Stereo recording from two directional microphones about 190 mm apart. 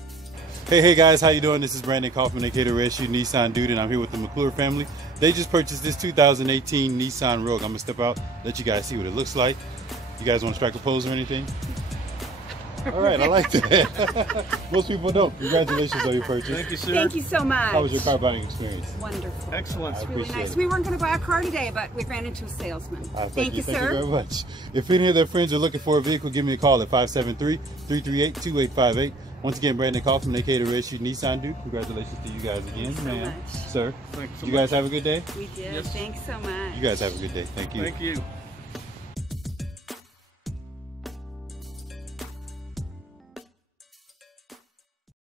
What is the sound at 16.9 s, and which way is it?
Speech, 5° left (ahead or behind).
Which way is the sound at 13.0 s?
25° right (ahead or behind).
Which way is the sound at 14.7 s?
25° right (ahead or behind).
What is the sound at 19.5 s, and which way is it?
Speech, 15° left (ahead or behind).